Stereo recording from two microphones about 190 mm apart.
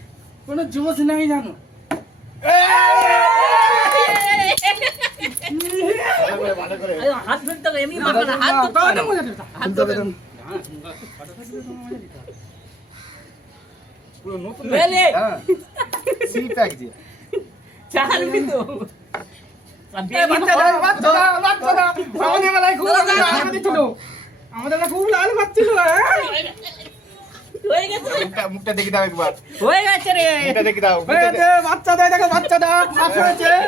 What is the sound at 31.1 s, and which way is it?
A woman's voice, centre (ahead or behind).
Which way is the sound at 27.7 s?
5° left (ahead or behind).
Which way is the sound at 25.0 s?
Centre (ahead or behind).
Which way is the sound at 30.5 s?
30° left (ahead or behind).